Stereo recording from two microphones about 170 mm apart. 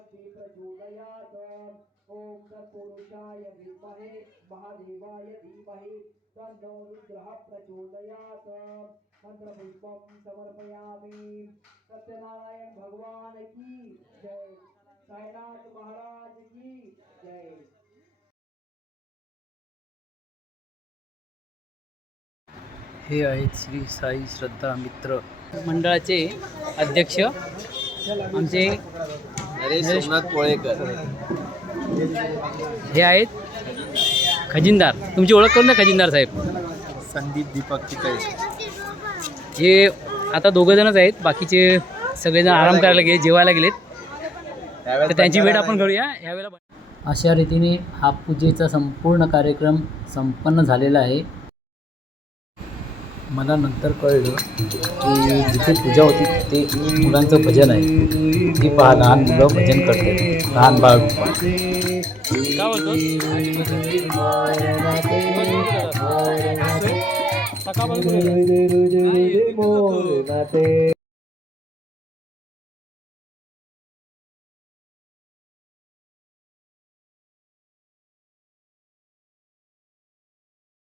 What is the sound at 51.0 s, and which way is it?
Speech, 90° left.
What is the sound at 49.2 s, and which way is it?
Speech, 25° right (ahead or behind).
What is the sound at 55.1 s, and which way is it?
Speech, 20° right (ahead or behind).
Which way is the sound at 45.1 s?
10° right (ahead or behind).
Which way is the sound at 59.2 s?
60° right (ahead or behind).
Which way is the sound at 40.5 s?
5° right (ahead or behind).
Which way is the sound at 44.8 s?
5° left (ahead or behind).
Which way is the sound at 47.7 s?
25° right (ahead or behind).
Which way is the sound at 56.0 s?
5° right (ahead or behind).